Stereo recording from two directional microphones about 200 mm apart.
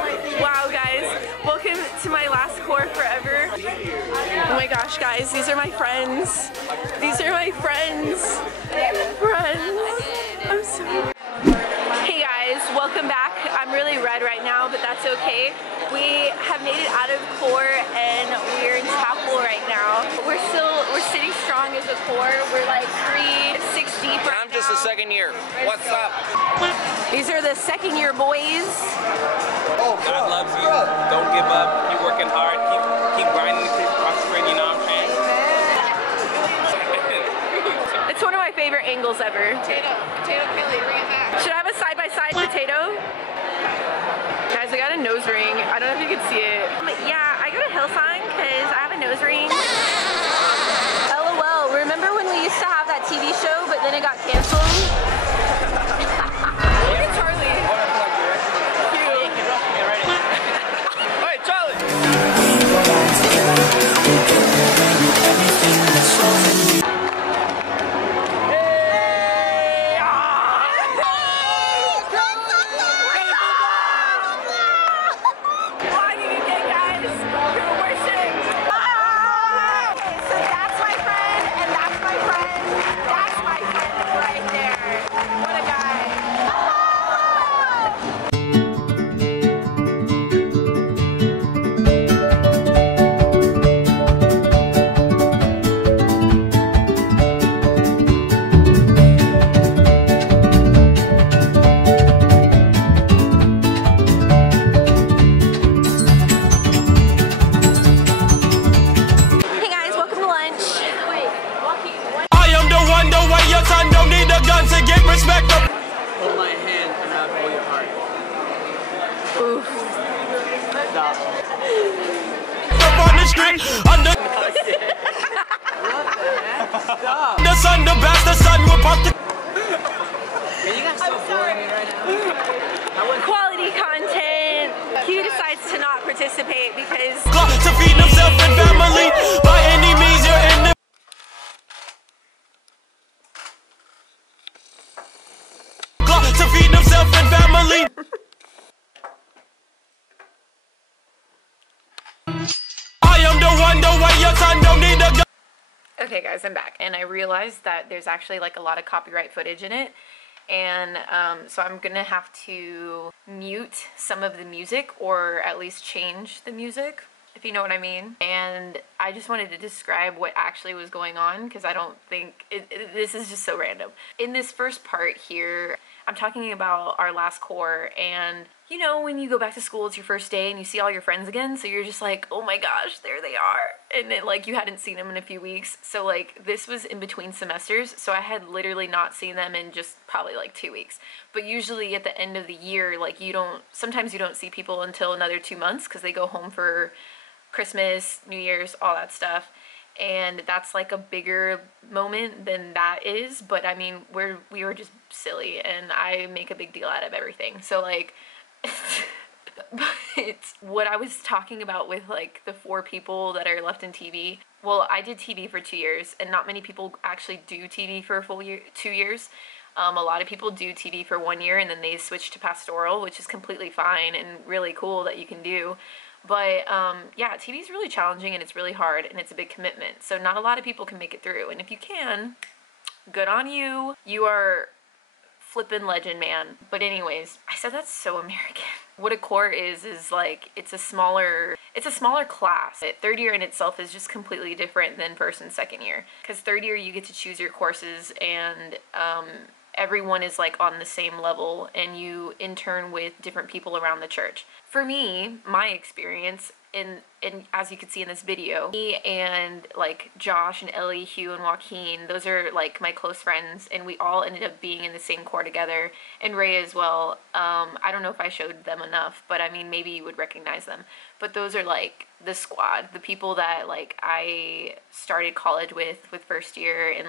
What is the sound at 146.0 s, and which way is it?
Music, centre (ahead or behind).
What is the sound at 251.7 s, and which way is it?
Speech, 10° right (ahead or behind).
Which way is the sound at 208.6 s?
10° right (ahead or behind).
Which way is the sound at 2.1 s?
15° right (ahead or behind).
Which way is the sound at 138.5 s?
Centre (ahead or behind).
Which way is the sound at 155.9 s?
10° right (ahead or behind).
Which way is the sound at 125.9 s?
5° right (ahead or behind).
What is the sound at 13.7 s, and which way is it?
Speech, 10° right (ahead or behind).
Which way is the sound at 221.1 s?
20° right (ahead or behind).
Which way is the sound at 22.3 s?
5° right (ahead or behind).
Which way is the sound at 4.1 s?
10° right (ahead or behind).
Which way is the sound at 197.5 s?
10° right (ahead or behind).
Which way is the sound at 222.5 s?
20° right (ahead or behind).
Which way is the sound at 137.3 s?
Centre (ahead or behind).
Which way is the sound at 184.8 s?
10° right (ahead or behind).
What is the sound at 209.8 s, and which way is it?
Speech, 5° right (ahead or behind).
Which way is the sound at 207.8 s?
10° right (ahead or behind).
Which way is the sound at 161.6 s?
15° right (ahead or behind).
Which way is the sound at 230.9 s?
10° right (ahead or behind).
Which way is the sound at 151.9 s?
5° right (ahead or behind).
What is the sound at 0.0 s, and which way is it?
Chatter, 15° right (ahead or behind).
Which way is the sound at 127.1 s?
5° right (ahead or behind).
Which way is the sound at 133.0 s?
10° right (ahead or behind).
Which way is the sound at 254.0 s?
10° right (ahead or behind).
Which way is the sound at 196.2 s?
25° right (ahead or behind).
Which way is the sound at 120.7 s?
5° right (ahead or behind).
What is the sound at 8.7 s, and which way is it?
Music, 10° right (ahead or behind).